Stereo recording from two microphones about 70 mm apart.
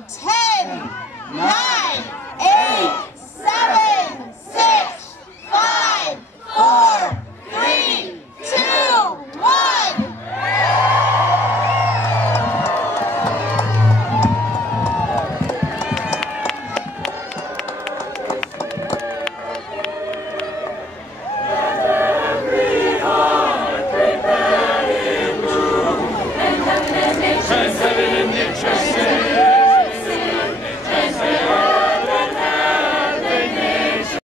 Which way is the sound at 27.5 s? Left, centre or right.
Centre.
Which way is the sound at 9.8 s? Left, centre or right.
Left.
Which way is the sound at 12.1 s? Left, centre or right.
Left.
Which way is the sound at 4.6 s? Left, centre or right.
Left.